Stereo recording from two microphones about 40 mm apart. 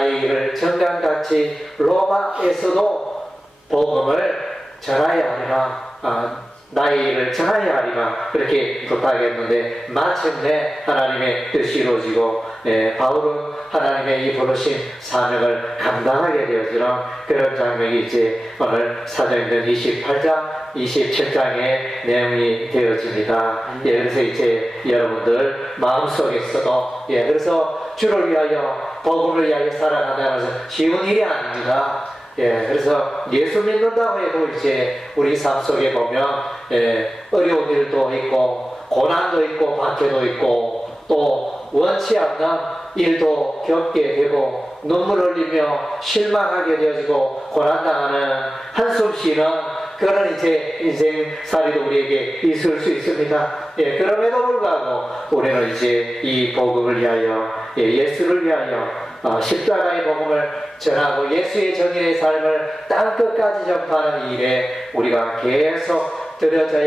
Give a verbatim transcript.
아이를 전단같이 로마에서도 복음을 전하여야 하리라, 아, 나이를 전하여야 하리라 그렇게 부탁했는데 마침내 하나님의 뜻이 이루어지고 예, 바울은 하나님의 이 부르신 사명을 감당하게 되어지는 그런 장면이 이제 오늘 사도행전 이십팔 장 이십칠 장의 내용이 되어집니다. 예, 그래서 이제 여러분들 마음속에서도 예, 그래서 주를 위하여 복음을 위하여 살아간다는 것은 쉬운 일이 아닙니다. 예, 그래서 예수 믿는다고 해도 이제 우리 삶 속에 보면 예, 어려운 일도 있고 고난도 있고 박해도 있고 또 원치 않는 일도 겪게 되고 눈물 흘리며 실망하게 되어지고 고난당하는 한숨 쉬는 그런 이제 인생살이도 우리에게 있을 수 있습니다. 예, 그럼에도 불구하고 우리는 이제 이 복음을 위하여 예, 예수를 위하여 어, 십자가의 복음을 전하고 예수의 정의의 삶을 땅끝까지 전파하는 일에 우리가 계속 들여져야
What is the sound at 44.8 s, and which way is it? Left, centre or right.
A man's voice, centre.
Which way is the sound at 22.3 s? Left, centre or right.
Centre.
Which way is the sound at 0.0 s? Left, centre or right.
Centre.